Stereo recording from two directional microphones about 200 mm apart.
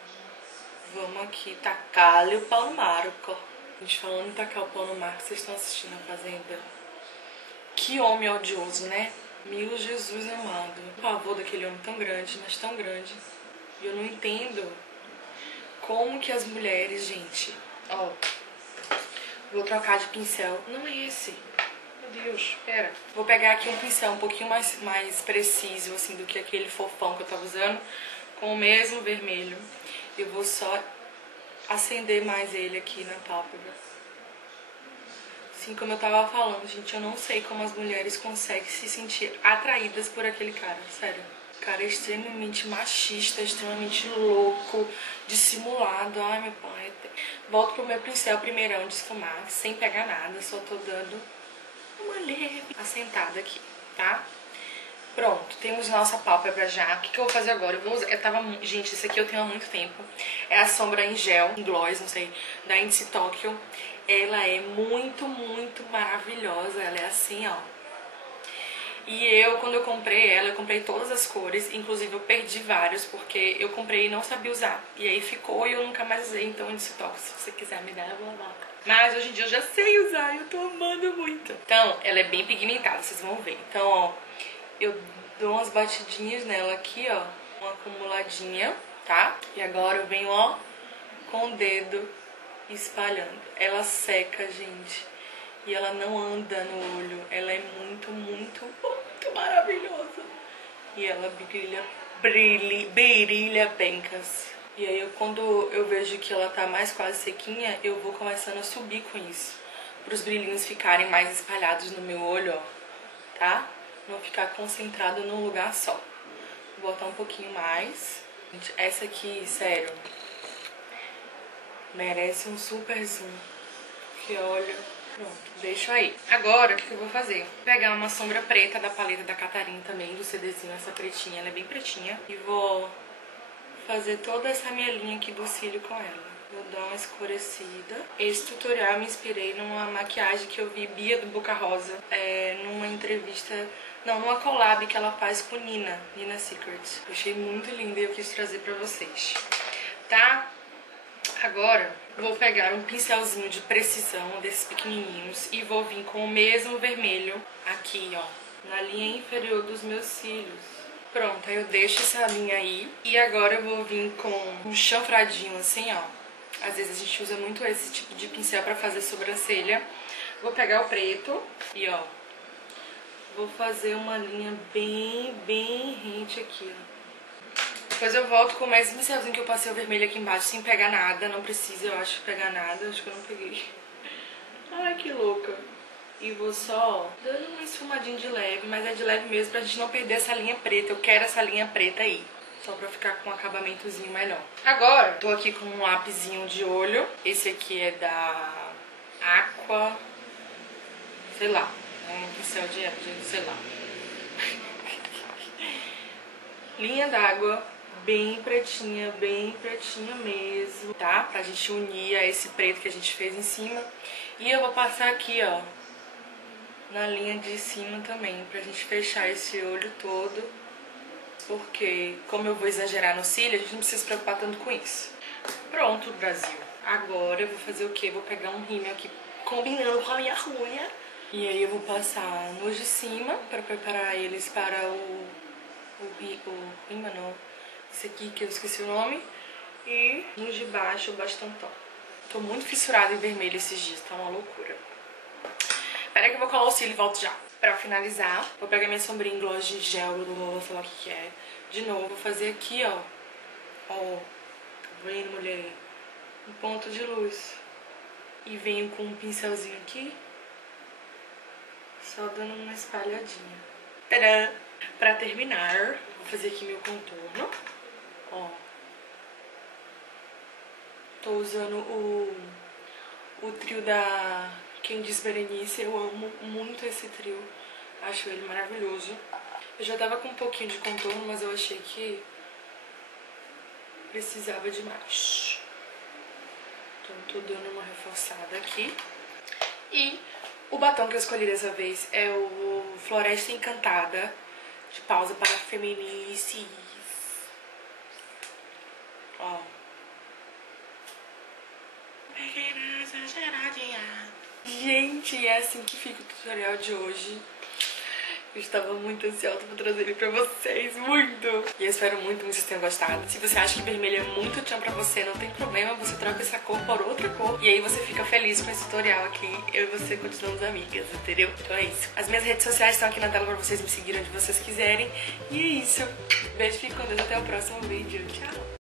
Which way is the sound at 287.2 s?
10° left (ahead or behind).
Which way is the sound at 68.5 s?
5° left (ahead or behind).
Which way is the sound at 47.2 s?
5° left (ahead or behind).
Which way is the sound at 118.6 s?
5° left (ahead or behind).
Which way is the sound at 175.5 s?
5° left (ahead or behind).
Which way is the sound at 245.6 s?
5° left (ahead or behind).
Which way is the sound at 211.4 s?
5° left (ahead or behind).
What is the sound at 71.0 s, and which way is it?
Speech, 20° left (ahead or behind).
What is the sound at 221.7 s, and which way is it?
A woman's voice, 5° left (ahead or behind).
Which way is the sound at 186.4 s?
35° left (ahead or behind).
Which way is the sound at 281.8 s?
5° left (ahead or behind).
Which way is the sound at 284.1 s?
10° left (ahead or behind).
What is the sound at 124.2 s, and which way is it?
Speech, 10° left (ahead or behind).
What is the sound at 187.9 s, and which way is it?
A woman's voice, 5° left (ahead or behind).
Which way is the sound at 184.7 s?
10° left (ahead or behind).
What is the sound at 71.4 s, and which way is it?
A woman's voice, 10° left (ahead or behind).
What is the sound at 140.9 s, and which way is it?
A woman's voice, 5° left (ahead or behind).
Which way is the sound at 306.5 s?
10° left (ahead or behind).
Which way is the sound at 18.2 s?
10° left (ahead or behind).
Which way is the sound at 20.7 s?
10° left (ahead or behind).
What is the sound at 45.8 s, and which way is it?
Speech, 10° left (ahead or behind).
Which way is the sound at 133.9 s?
10° left (ahead or behind).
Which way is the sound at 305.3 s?
10° left (ahead or behind).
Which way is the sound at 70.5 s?
10° left (ahead or behind).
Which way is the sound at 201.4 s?
10° left (ahead or behind).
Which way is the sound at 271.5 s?
10° left (ahead or behind).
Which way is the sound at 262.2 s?
10° left (ahead or behind).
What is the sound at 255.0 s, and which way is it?
Speech, 10° left (ahead or behind).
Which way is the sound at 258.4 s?
5° left (ahead or behind).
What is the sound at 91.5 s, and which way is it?
A woman's voice, 5° left (ahead or behind).